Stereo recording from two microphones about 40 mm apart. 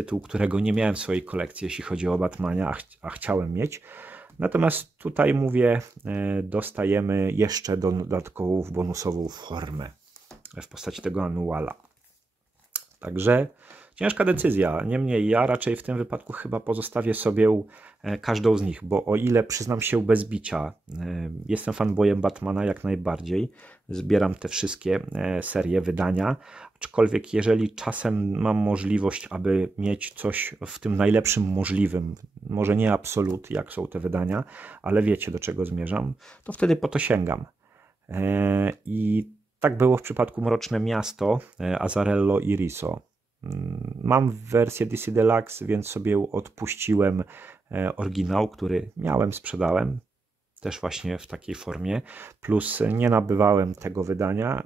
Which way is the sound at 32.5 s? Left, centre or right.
Right.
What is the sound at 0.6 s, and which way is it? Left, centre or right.
Speech, right.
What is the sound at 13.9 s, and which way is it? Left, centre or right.
Speech, right.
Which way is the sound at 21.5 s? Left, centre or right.
Right.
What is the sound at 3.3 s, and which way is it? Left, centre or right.
Speech, right.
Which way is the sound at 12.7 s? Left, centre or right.
Right.